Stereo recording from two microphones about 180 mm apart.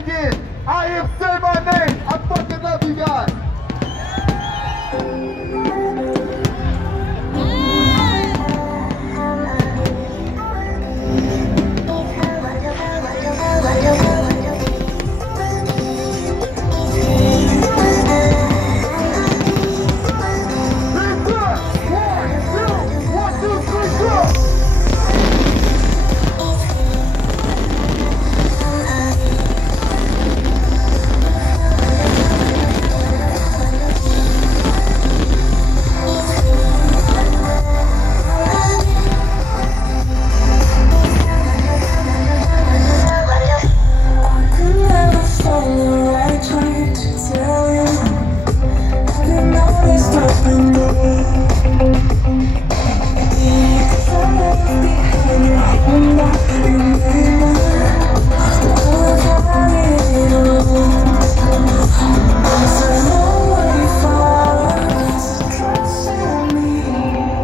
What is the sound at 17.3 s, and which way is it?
Music, 35° left (ahead or behind).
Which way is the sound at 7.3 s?
30° left (ahead or behind).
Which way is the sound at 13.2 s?
20° left (ahead or behind).